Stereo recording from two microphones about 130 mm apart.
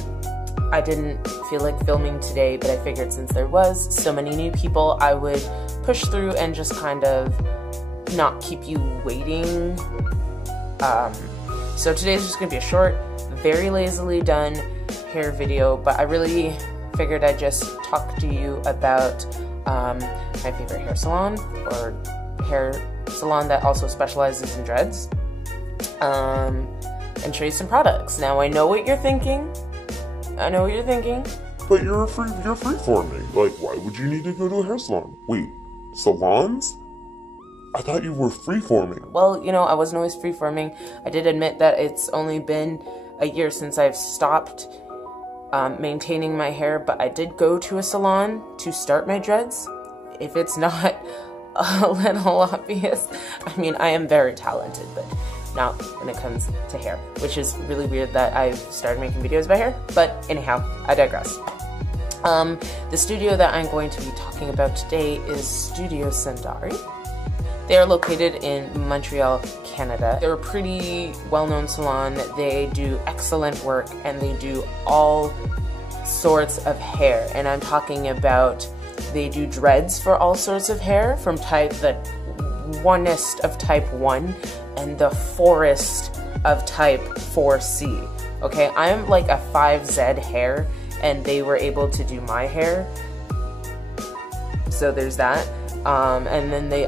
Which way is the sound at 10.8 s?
Centre (ahead or behind).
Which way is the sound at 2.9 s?
Centre (ahead or behind).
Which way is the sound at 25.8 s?
Centre (ahead or behind).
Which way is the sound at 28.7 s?
15° right (ahead or behind).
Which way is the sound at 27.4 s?
10° right (ahead or behind).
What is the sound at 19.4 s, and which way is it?
Speech, 5° right (ahead or behind).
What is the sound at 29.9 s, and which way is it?
Music, centre (ahead or behind).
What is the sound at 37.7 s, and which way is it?
Speech, 10° left (ahead or behind).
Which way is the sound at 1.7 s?
15° right (ahead or behind).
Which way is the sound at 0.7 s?
5° right (ahead or behind).